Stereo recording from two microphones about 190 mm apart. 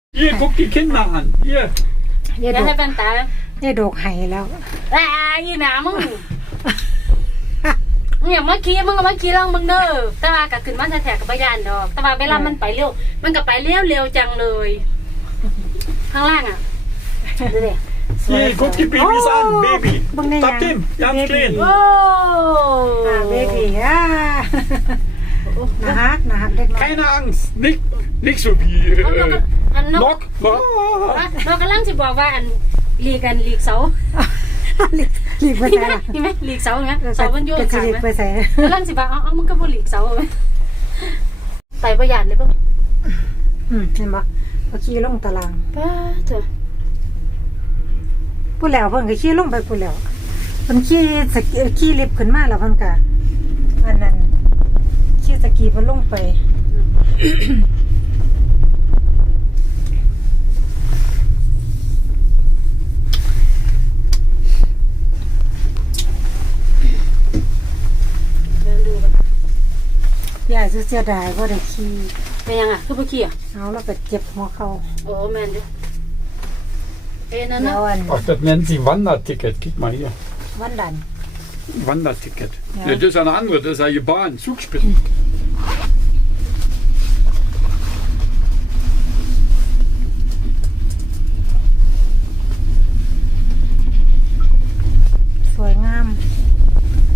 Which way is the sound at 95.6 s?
5° right (ahead or behind).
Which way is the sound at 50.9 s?
15° right (ahead or behind).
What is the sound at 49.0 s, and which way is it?
Speech, 5° right (ahead or behind).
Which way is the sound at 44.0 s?
20° left (ahead or behind).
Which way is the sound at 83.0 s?
75° left (ahead or behind).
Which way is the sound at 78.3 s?
25° left (ahead or behind).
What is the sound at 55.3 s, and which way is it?
A woman's voice, 25° right (ahead or behind).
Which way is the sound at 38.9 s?
15° right (ahead or behind).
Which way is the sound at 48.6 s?
5° left (ahead or behind).